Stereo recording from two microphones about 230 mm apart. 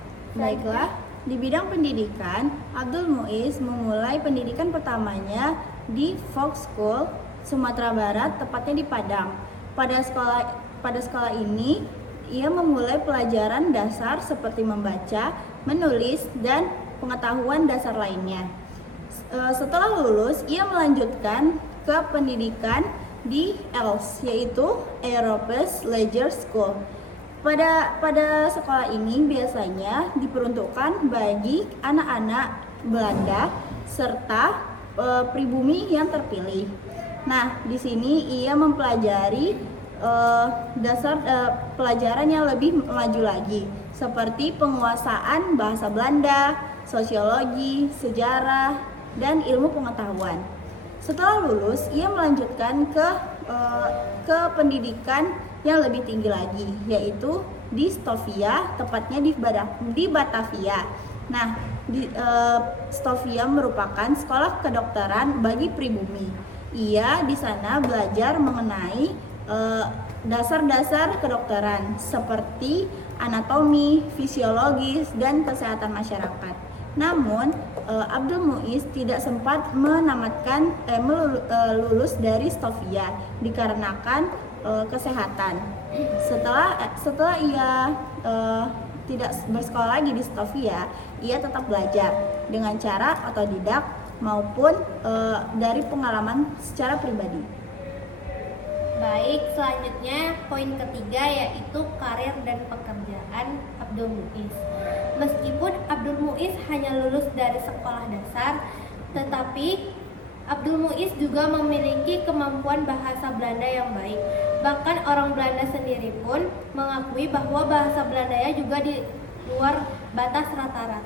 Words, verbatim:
Baiklah, di bidang pendidikan, Abdul Muiz memulai pendidikan pertamanya di Fox School, Sumatera Barat, tepatnya di Padang. Pada sekolah pada sekolah ini, ia memulai pelajaran dasar seperti membaca, menulis, dan pengetahuan dasar lainnya. Setelah lulus, ia melanjutkan ke pendidikan di E L S, yaitu Aerospace Leisure School. Pada pada sekolah ini biasanya diperuntukkan bagi anak-anak Belanda serta e, pribumi yang terpilih. Nah, di sini ia mempelajari e, dasar e, pelajaran yang lebih maju lagi, seperti penguasaan bahasa Belanda, sosiologi, sejarah, dan ilmu pengetahuan. Setelah lulus, ia melanjutkan ke e, ke pendidikan yang lebih tinggi lagi, yaitu di Stovia, tepatnya di, di Batavia. Nah, di, e, Stovia merupakan sekolah kedokteran bagi pribumi. Ia di sana belajar mengenai e, dasar-dasar kedokteran seperti anatomi, fisiologis, dan kesehatan masyarakat. Namun, e, Abdul Muiz tidak sempat menamatkan eh, lulus dari Stovia dikarenakan kesehatan. Setelah setelah ia uh, tidak bersekolah lagi di Stovia, ia tetap belajar dengan cara otodidak maupun uh, dari pengalaman secara pribadi. Baik, selanjutnya poin ketiga yaitu karir dan pekerjaan Abdul Muiz. Meskipun Abdul Muiz hanya lulus dari sekolah dasar, tetapi Abdul Muiz juga memiliki kemampuan bahasa Belanda yang baik. Bahkan orang Belanda sendiri pun mengakui bahwa bahasa Belandanya juga di luar batas rata-rata.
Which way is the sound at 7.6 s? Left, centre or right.
Centre.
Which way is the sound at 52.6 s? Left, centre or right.
Centre.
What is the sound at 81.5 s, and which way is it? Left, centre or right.
A woman's voice, centre.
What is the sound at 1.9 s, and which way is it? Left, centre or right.
A woman's voice, centre.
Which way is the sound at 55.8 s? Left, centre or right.
Right.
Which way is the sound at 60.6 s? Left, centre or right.
Centre.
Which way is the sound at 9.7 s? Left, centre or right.
Centre.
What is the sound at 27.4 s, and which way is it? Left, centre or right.
A woman's voice, centre.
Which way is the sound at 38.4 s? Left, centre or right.
Centre.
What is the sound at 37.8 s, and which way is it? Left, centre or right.
A woman's voice, right.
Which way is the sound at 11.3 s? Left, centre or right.
Right.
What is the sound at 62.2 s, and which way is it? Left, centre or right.
A woman's voice, centre.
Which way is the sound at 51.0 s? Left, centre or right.
Centre.